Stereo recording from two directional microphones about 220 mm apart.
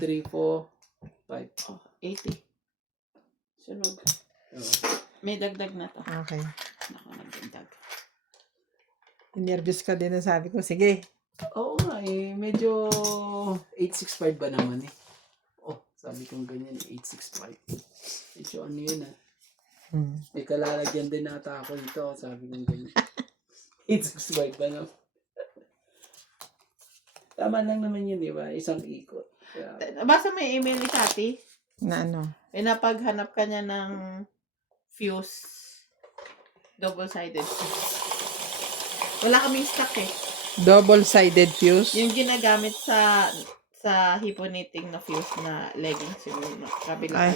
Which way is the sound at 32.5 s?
35° left (ahead or behind).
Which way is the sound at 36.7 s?
35° left (ahead or behind).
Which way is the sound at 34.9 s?
30° left (ahead or behind).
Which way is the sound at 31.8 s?
45° right (ahead or behind).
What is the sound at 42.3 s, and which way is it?
Speech, 30° left (ahead or behind).